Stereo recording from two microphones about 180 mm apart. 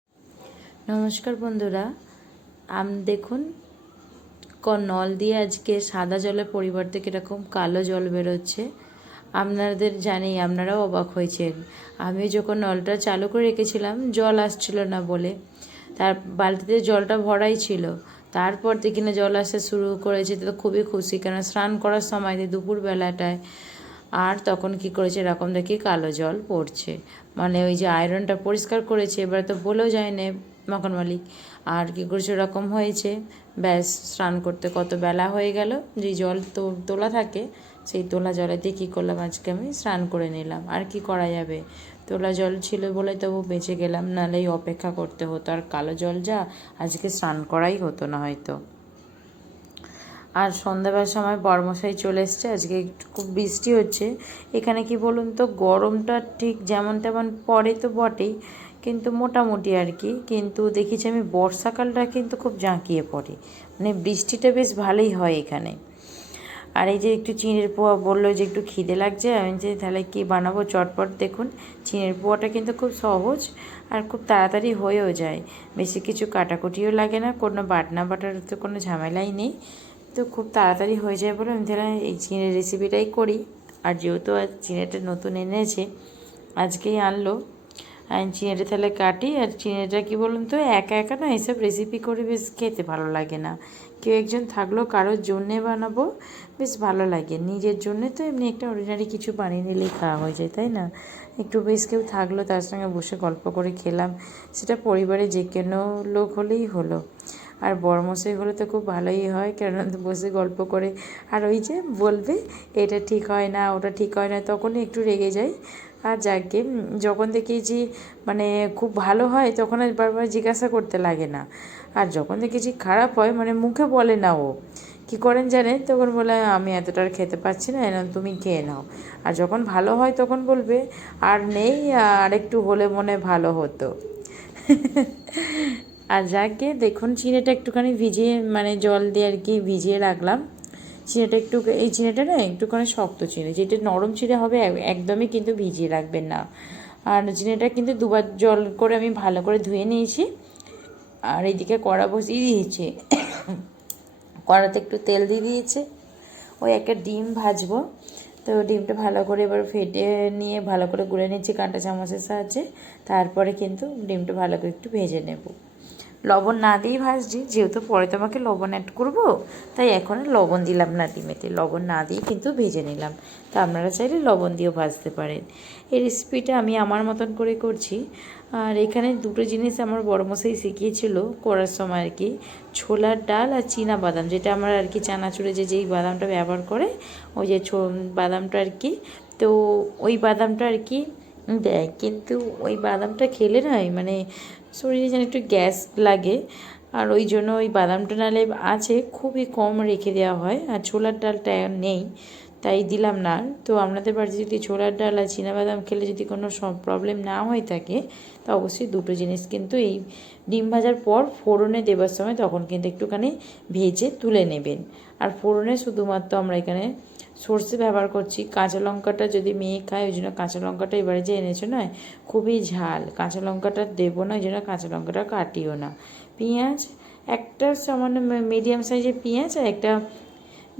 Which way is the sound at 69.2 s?
Centre (ahead or behind).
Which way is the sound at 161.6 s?
10° right (ahead or behind).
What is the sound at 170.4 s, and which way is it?
A woman's voice, 20° right (ahead or behind).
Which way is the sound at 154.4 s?
15° right (ahead or behind).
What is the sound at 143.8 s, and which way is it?
A woman's voice, 5° left (ahead or behind).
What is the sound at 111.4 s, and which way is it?
A woman's voice, 55° right (ahead or behind).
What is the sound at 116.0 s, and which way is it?
A woman's voice, 5° right (ahead or behind).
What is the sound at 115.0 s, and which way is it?
A woman's voice, 55° right (ahead or behind).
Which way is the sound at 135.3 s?
15° right (ahead or behind).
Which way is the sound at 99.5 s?
15° right (ahead or behind).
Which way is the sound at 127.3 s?
Centre (ahead or behind).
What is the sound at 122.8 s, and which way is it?
A woman's voice, 5° right (ahead or behind).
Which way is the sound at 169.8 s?
45° right (ahead or behind).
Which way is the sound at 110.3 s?
15° right (ahead or behind).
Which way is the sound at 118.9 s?
15° right (ahead or behind).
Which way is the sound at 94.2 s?
5° left (ahead or behind).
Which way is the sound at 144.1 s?
5° right (ahead or behind).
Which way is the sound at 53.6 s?
10° right (ahead or behind).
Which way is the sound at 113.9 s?
15° right (ahead or behind).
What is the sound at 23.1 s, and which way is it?
A woman's voice, 5° right (ahead or behind).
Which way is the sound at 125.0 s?
15° right (ahead or behind).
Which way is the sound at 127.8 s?
15° right (ahead or behind).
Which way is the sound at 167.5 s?
5° left (ahead or behind).